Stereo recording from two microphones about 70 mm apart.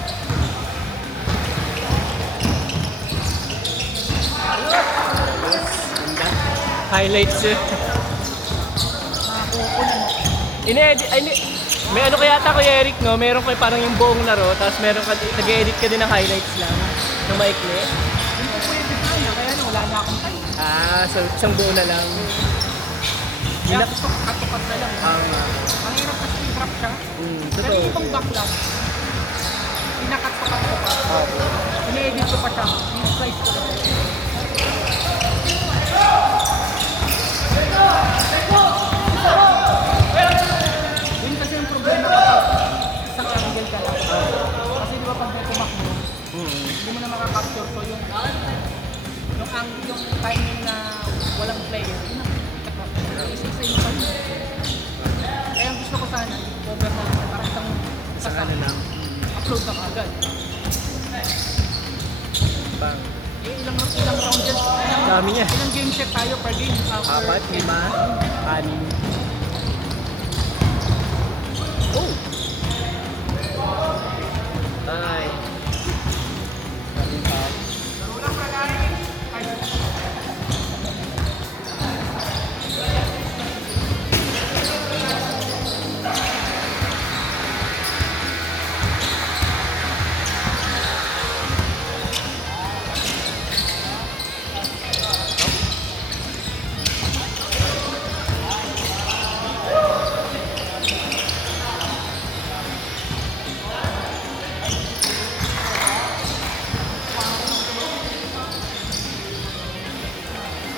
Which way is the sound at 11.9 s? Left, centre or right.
Centre.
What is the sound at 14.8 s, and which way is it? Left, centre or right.
Speech, centre.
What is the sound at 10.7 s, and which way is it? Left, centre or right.
Speech, left.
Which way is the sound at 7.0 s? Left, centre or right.
Centre.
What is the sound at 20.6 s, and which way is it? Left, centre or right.
Speech, right.